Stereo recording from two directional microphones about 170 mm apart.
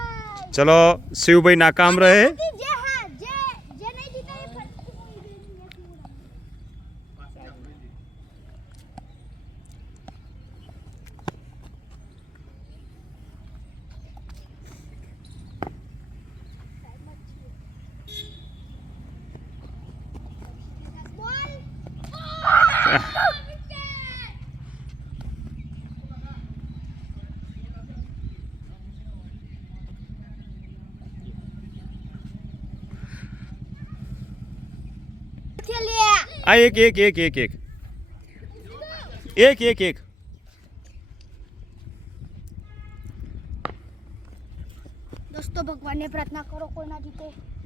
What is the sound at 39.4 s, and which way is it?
Speech, centre (ahead or behind).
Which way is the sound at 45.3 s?
90° right.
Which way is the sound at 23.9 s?
15° right (ahead or behind).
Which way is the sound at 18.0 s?
90° right.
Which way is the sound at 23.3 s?
10° right (ahead or behind).